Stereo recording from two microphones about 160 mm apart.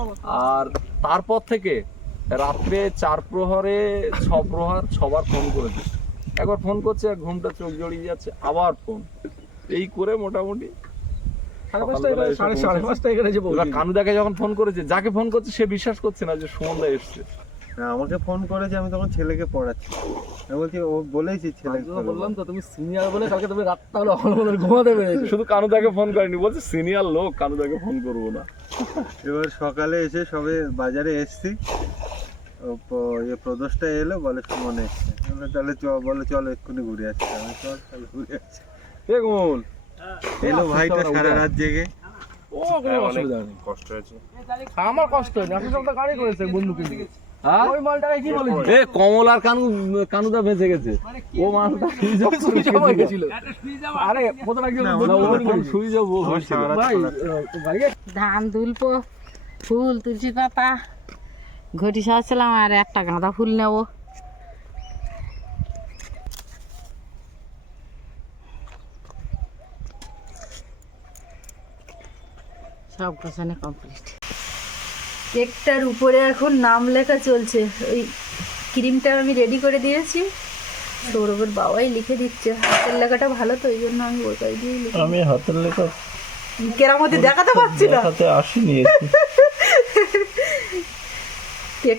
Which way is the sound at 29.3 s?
15° right (ahead or behind).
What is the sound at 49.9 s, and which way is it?
A man's voice, 90° right.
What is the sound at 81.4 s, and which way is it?
Speech, 20° left (ahead or behind).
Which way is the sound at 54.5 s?
75° right (ahead or behind).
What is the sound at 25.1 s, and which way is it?
A man's voice, centre (ahead or behind).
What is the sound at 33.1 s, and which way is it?
Speech, 15° right (ahead or behind).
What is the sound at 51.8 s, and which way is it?
Speech, 55° right (ahead or behind).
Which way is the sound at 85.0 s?
45° right (ahead or behind).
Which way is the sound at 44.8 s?
60° right (ahead or behind).